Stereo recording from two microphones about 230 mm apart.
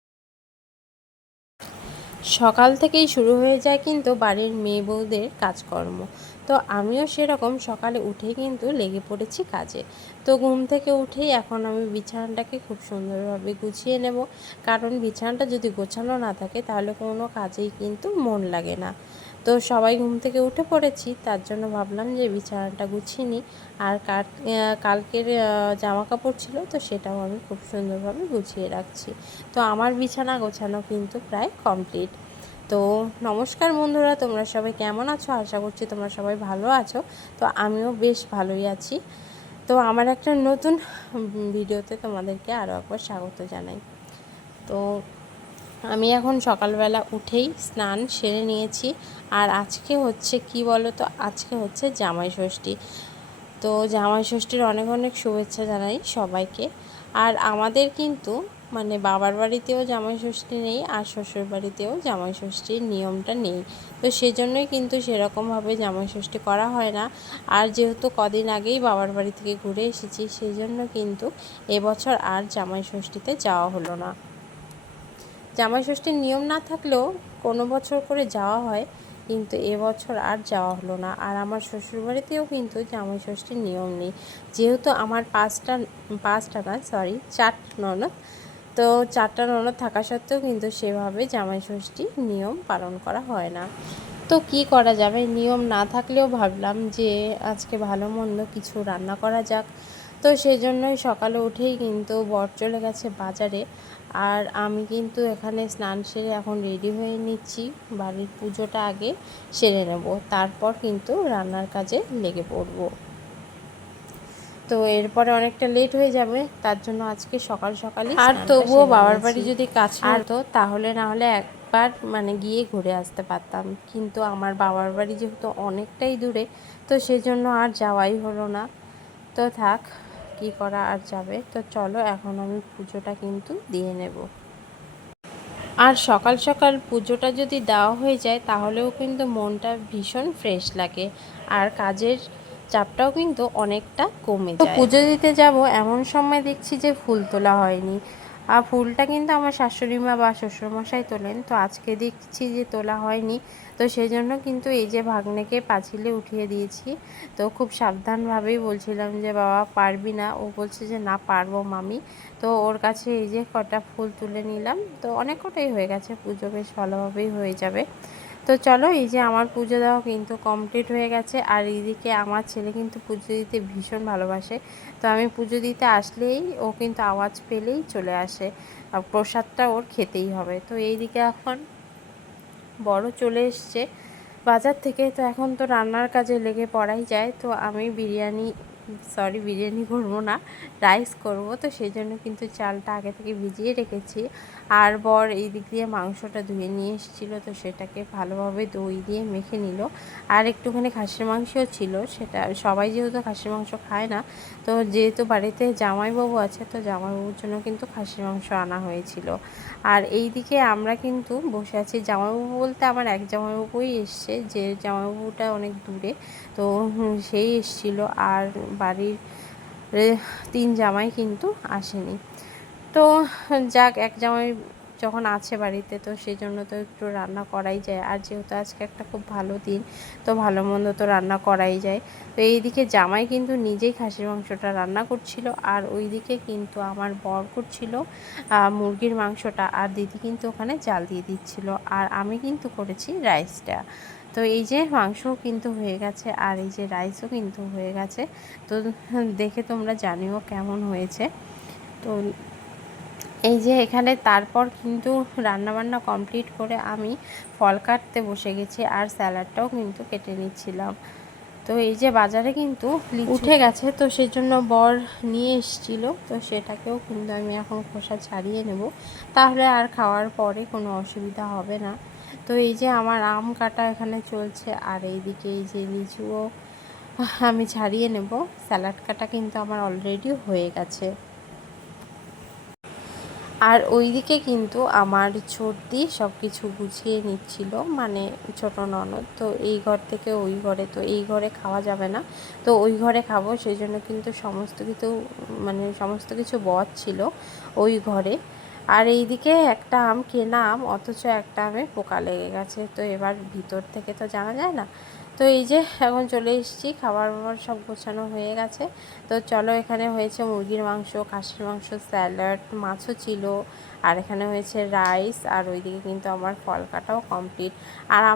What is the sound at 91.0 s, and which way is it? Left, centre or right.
A woman's voice, centre.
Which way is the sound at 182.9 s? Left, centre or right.
Centre.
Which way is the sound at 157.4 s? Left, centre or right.
Centre.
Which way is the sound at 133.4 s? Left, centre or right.
Centre.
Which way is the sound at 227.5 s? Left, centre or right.
Centre.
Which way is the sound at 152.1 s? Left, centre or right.
Centre.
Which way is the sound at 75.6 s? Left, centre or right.
Centre.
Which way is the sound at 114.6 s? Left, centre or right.
Centre.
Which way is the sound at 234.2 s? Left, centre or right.
Centre.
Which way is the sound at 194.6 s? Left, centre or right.
Centre.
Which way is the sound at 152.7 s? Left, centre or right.
Centre.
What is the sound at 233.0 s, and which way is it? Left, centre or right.
Speech, centre.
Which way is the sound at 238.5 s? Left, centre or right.
Centre.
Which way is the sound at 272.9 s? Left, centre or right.
Centre.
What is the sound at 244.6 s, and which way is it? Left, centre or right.
Speech, centre.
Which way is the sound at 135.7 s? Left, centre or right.
Centre.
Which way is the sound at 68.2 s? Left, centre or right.
Centre.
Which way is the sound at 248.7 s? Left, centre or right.
Centre.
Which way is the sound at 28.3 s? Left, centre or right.
Centre.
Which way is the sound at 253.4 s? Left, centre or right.
Centre.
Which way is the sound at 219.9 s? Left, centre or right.
Centre.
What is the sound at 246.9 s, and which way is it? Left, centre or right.
Speech, centre.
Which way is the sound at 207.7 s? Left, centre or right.
Centre.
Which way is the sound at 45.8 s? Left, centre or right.
Centre.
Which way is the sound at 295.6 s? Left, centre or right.
Centre.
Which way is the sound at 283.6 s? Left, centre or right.
Centre.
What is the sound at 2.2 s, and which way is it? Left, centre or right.
Speech, centre.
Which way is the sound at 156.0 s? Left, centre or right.
Left.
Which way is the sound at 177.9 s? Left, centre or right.
Centre.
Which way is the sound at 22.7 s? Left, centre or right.
Centre.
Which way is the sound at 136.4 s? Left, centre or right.
Centre.